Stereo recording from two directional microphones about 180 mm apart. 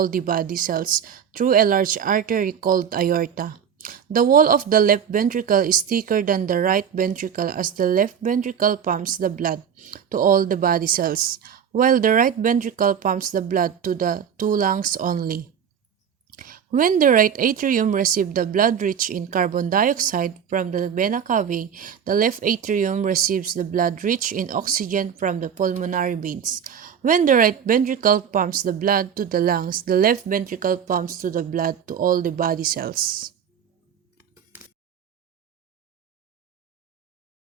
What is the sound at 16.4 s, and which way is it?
Speech, 50° right (ahead or behind).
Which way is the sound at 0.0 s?
50° right (ahead or behind).